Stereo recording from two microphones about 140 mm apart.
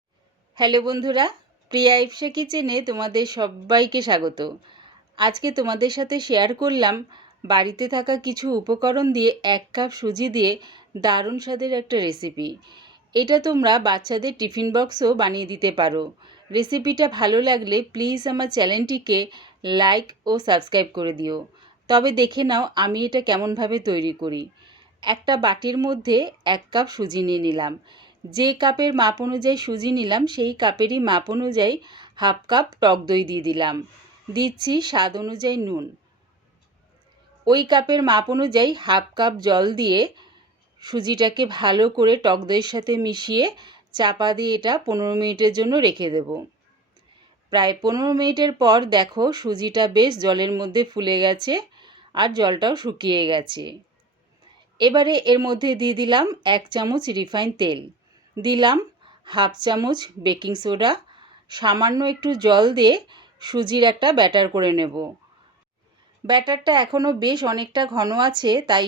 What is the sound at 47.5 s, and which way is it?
Speech, 30° right (ahead or behind).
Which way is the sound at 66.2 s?
35° right (ahead or behind).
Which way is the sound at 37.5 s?
30° right (ahead or behind).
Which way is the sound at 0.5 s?
30° right (ahead or behind).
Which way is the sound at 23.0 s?
30° right (ahead or behind).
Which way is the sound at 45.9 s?
35° right (ahead or behind).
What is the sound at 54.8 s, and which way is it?
Speech, 30° right (ahead or behind).